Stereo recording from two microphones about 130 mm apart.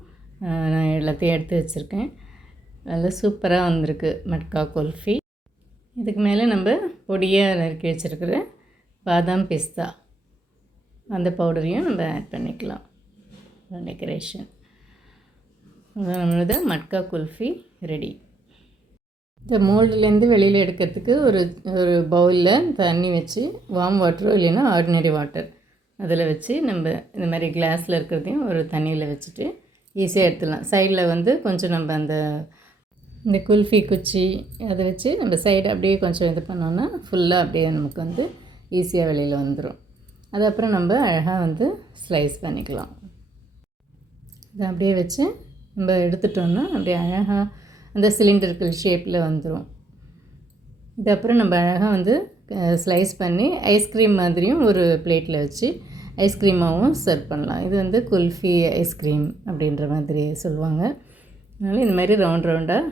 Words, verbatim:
நான் எல்லாத்தையும் எடுத்து வச்சுருக்கேன். நல்லா சூப்பராக வந்திருக்கு மட்கா குல்ஃபி. இதுக்கு மேலே நம்ம பொடியாக நறுக்கி வச்சுருக்கிற பாதாம் பிஸ்தா அந்த பவுடரையும் நம்ம ஆட் பண்ணிக்கலாம் டெக்கரேஷன். நம்மளோட மட்கா குல்ஃபி ரெடி. இந்த மோல்டுலேருந்து வெளியில் எடுக்கிறதுக்கு ஒரு ஒரு பவுலில் தண்ணி வச்சு வார்ம் வாட்டரோ இல்லைன்னா ஆர்டினரி வாட்டர் அதில் வச்சு நம்ம இந்த மாதிரி கிளாஸில் இருக்கிறதையும் ஒரு தண்ணியில் வச்சுட்டு ஈஸியாக எடுத்துடலாம். சைடில் வந்து கொஞ்சம் நம்ம அந்த இந்த குல்ஃபி குச்சி அதை வச்சு நம்ம சைடு அப்படியே கொஞ்சம் இது பண்ணோன்னா ஃபுல்லாக அப்படியே நமக்கு வந்து ஈஸியாக வெளியில் வந்துடும். அது அப்புறம் நம்ம அழகாக வந்து ஸ்லைஸ் பண்ணிக்கலாம். இதை அப்படியே வச்சு நம்ம எடுத்துட்டோன்னா அப்படியே அழகாக அந்த சிலிண்டர்கள் ஷேப்பில் வந்துடும். இது அப்புறம் நம்ம அழகாக வந்து ஸ்லைஸ் பண்ணி ஐஸ்கிரீம் மாதிரியும் ஒரு பிளேட்டில் வச்சு ஐஸ்கிரீமாகவும் சர்வ் பண்ணலாம். இது வந்து குல்ஃபி ஐஸ்கிரீம் அப்படின்ற மாதிரி சொல்லுவாங்க. அதனால் இந்த மாதிரி ரவுண்ட் ரவுண்டாக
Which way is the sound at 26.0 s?
15° right (ahead or behind).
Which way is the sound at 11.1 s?
5° right (ahead or behind).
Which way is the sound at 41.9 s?
40° right (ahead or behind).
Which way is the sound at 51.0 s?
20° right (ahead or behind).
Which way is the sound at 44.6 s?
30° right (ahead or behind).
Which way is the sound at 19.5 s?
35° right (ahead or behind).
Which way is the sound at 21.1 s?
35° right (ahead or behind).